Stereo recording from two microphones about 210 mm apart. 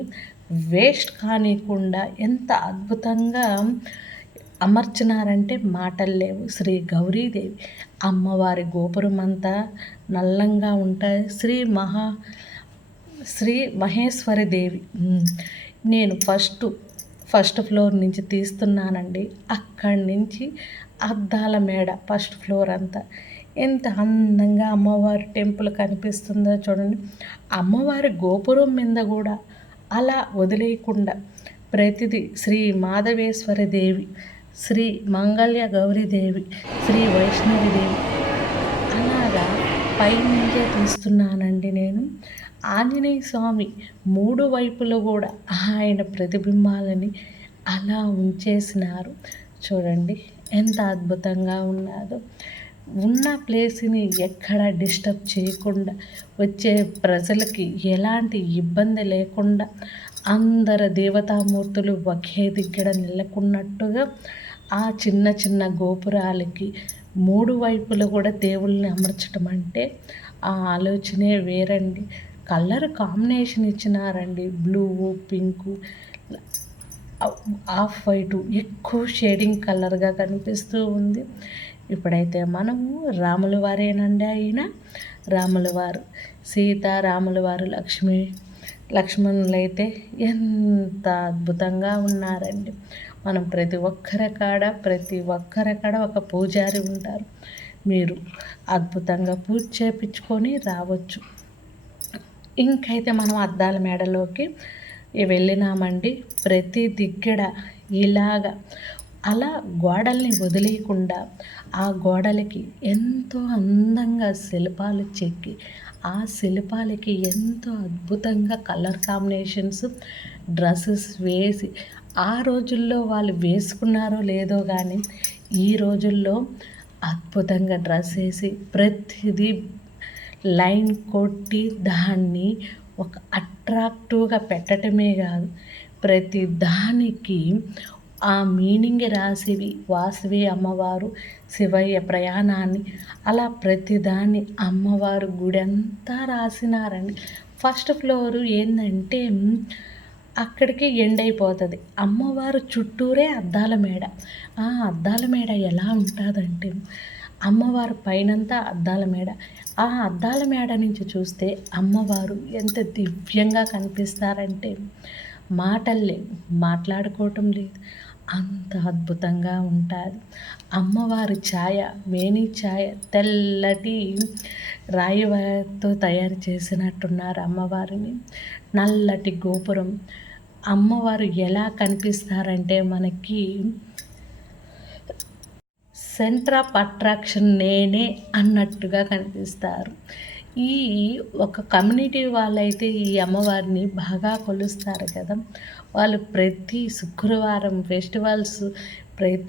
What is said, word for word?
Waste కానికుండా ఎంత అద్భుతంగా అమర్చినారంటే మాటలు లేవు. శ్రీ గౌరీదేవి అమ్మవారి గోపురం అంతా నల్లంగా ఉంటాయి. శ్రీ మహా శ్రీ మహేశ్వరి దేవి నేను ఫస్ట్ ఫస్ట్ ఫ్లోర్ నుంచి తీస్తున్నానండి. అక్కడి నుంచి అద్దాల మేడ ఫస్ట్ ఫ్లోర్ అంతా ఎంత అందంగా అమ్మవారి టెంపుల్ కనిపిస్తుందో చూడండి. అమ్మవారి గోపురం మీద కూడా అలా వదిలేయకుండా ప్రతిదీ శ్రీ మాధవేశ్వరి దేవి, శ్రీ మంగళ్య గౌరీదేవి, శ్రీ వైష్ణవిదేవి అలాగా పైనుంచే తీస్తున్నానండి నేను. ఆంజనేయ స్వామి మూడు వైపులు కూడా ఆయన ప్రతిబింబాలని అలా ఉంచేసినారు. చూడండి ఎంత అద్భుతంగా ఉన్నదో. ఉన్న ప్లేస్ని ఎక్కడ డిస్టర్బ్ చేయకుండా, వచ్చే ప్రజలకి ఎలాంటి ఇబ్బంది లేకుండా, అందరు దేవతామూర్తులు ఒకే దగ్గర నిలకున్నట్టుగా ఆ చిన్న చిన్న గోపురాలకి మూడు వైపులు కూడా దేవుళ్ళని అమర్చడం అంటే ఆ ఆలోచనే వేరండి. Colour combination ఇచ్చినారండి. Blue, pink, of white ఎక్కువ షేడింగ్ కలర్గా కనిపిస్తూ ఉంది. ఇప్పుడైతే మనము రాముల వారేనండి. అయినా రాముల వారు, సీత రాముల వారు, లక్ష్మి లక్ష్మణులు అయితే ఎంత అద్భుతంగా ఉన్నారండి. మనం ప్రతి ఒక్కరి కాడ ప్రతి ఒక్కరి కాడ ఒక పూజారి ఉంటారు. మీరు అద్భుతంగా పూజ చేయించుకొని రావచ్చు. ఇంకైతే మనం అద్దాల మేడలోకి వెళ్ళినామండి. ప్రతి దిగ్గడ ఇలాగా అలా గోడల్ని వదిలేయకుండా ఆ గోడలకి ఎంతో అందంగా శిల్పాలు చెక్కి, ఆ శిల్పాలకి ఎంతో అద్భుతంగా కలర్ కాంబినేషన్స్ డ్రెస్సెస్ వేసి, ఆ రోజుల్లో వాళ్ళు వేసుకున్నారో లేదో కానీ ఈ రోజుల్లో అద్భుతంగా డ్రెస్ వేసి ప్రతిదీ లైన్ కొట్టి దాన్ని ఒక అట్రాక్టివ్గా పెట్టడమే కాదు, ప్రతి దానికి ఆ మీనింగ్ రాసివి వాసవి అమ్మవారు, శివయ్య ప్రయాణాన్ని అలా ప్రతిదాన్ని అమ్మవారు గుడి అంతా రాసినారండి. ఫస్ట్ ఫ్లోరు ఏంటంటే అక్కడికి ఎండ్ అయిపోతుంది. అమ్మవారు చుట్టూరే అద్దాల మేడ. ఆ అద్దాల మేడ ఎలా ఉంటుందంటే అమ్మవారు పైనంతా అద్దాల మేడ. ఆ అద్దాల మేడ నుంచి చూస్తే అమ్మవారు ఎంత దివ్యంగా కనిపిస్తారంటే మాటలు లేవు, మాట్లాడుకోవటం లేదు, అంత అద్భుతంగా ఉంటుంది. అమ్మవారి ఛాయ, వేణి ఛాయ తెల్లటి రాయితో తయారు చేసినట్టున్నారు అమ్మవారిని. నల్లటి గోపురం. అమ్మవారు ఎలా కనిపిస్తారంటే మనకి సెంటర్ ఆఫ్ అట్రాక్షన్ నేనే అన్నట్టుగా కనిపిస్తారు. ఈ ఒక కమ్యూనిటీ వాళ్ళైతే ఈ అమ్మవారిని బాగా కొలుస్తారు కదా. వాళ్ళు ప్రతి శుక్రవారం ఫెస్టివల్స్ ప్రతి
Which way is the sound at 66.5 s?
15° left (ahead or behind).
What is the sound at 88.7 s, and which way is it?
Speech, 15° left (ahead or behind).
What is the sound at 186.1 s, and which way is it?
A woman's voice, 15° left (ahead or behind).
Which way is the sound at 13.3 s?
15° left (ahead or behind).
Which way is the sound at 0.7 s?
15° left (ahead or behind).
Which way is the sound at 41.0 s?
15° left (ahead or behind).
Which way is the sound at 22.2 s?
15° left (ahead or behind).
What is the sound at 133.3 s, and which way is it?
A woman's voice, 20° left (ahead or behind).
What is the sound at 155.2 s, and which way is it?
A woman's voice, 20° left (ahead or behind).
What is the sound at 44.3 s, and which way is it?
Speech, 20° left (ahead or behind).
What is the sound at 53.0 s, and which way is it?
A woman's voice, 15° left (ahead or behind).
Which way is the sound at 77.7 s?
15° left (ahead or behind).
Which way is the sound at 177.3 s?
20° left (ahead or behind).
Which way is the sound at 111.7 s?
15° left (ahead or behind).